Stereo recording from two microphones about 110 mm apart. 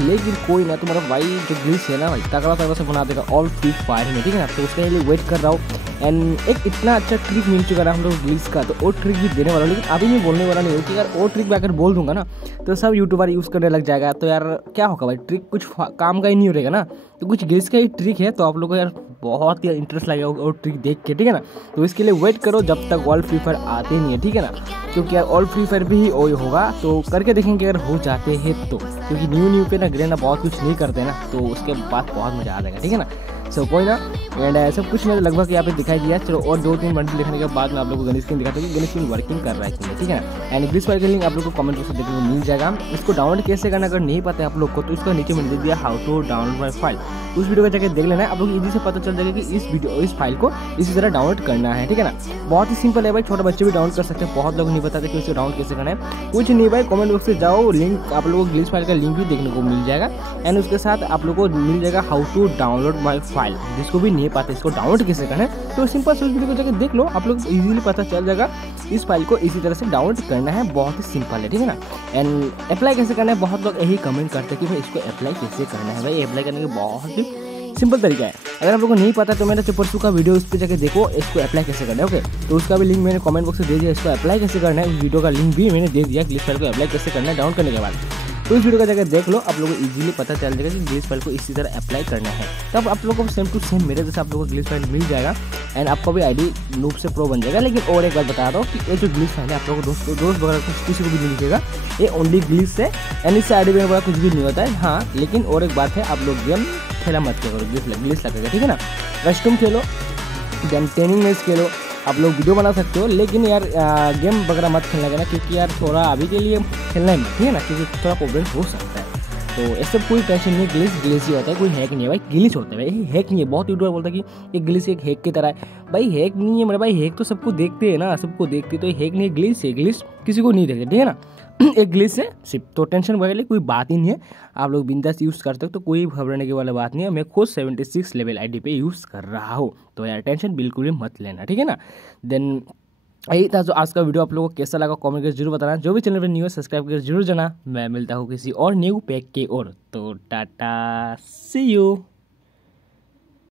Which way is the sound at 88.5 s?
30° right (ahead or behind).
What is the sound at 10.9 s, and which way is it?
Speech, 30° right (ahead or behind).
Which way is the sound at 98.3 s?
30° right (ahead or behind).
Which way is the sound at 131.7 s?
25° right (ahead or behind).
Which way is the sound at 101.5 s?
30° right (ahead or behind).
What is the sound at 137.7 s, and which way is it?
Speech, 25° right (ahead or behind).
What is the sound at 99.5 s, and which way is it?
Speech, centre (ahead or behind).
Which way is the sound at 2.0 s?
30° right (ahead or behind).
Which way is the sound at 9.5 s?
Centre (ahead or behind).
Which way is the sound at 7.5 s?
30° right (ahead or behind).